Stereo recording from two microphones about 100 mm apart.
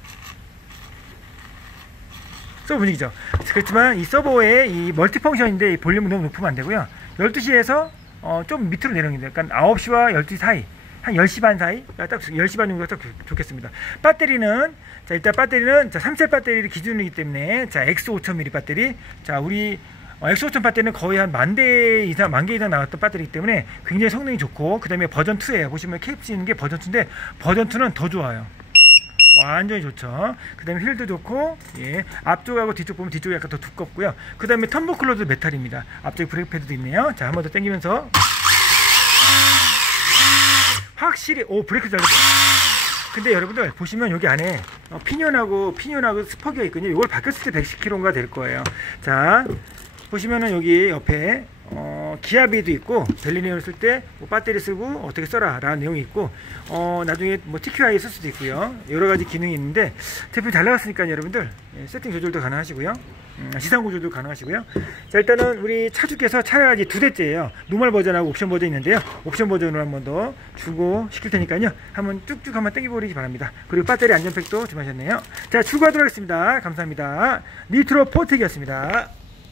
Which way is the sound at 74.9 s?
30° right (ahead or behind).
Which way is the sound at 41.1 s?
45° right (ahead or behind).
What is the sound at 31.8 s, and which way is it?
A man's voice, 35° right (ahead or behind).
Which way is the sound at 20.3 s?
55° right (ahead or behind).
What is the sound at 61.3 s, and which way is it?
Speech, 40° right (ahead or behind).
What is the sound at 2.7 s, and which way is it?
Speech, 40° right (ahead or behind).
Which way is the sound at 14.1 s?
45° right (ahead or behind).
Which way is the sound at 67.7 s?
40° right (ahead or behind).